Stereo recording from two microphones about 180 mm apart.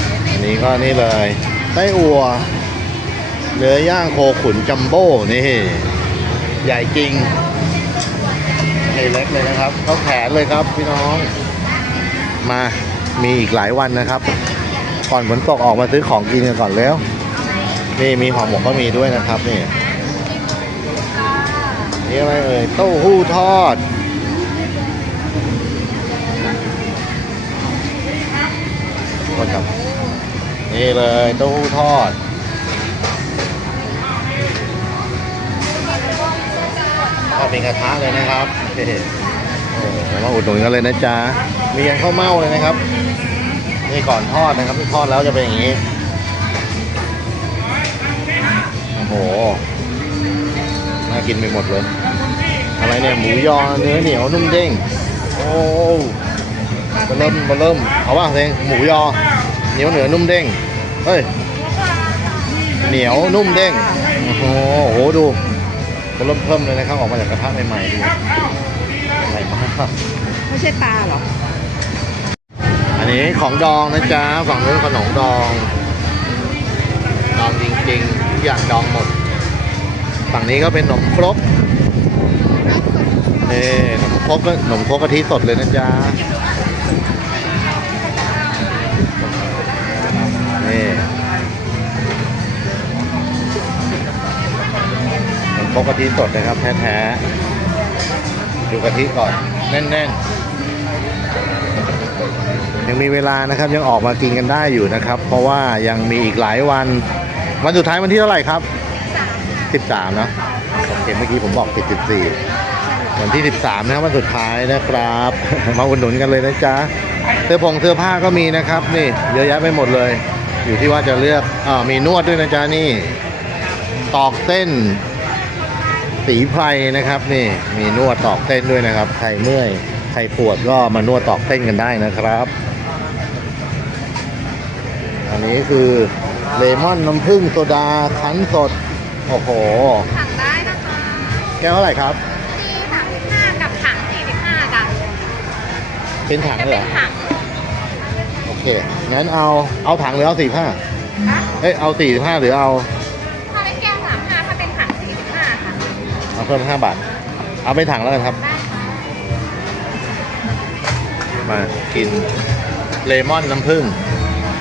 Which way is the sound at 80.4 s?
Centre (ahead or behind).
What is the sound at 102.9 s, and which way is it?
Speech, 15° right (ahead or behind).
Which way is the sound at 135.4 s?
20° right (ahead or behind).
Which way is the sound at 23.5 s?
Centre (ahead or behind).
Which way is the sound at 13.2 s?
5° right (ahead or behind).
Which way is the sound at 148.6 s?
25° right (ahead or behind).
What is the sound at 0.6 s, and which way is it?
Speech, centre (ahead or behind).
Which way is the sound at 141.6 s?
15° right (ahead or behind).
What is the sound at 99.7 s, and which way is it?
Speech, centre (ahead or behind).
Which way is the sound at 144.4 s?
5° left (ahead or behind).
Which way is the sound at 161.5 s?
10° right (ahead or behind).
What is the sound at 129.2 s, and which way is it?
Speech, 20° right (ahead or behind).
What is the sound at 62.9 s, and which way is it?
Speech, centre (ahead or behind).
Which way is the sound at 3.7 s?
Centre (ahead or behind).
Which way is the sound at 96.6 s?
10° right (ahead or behind).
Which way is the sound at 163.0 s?
Centre (ahead or behind).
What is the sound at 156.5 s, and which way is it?
Speech, 10° right (ahead or behind).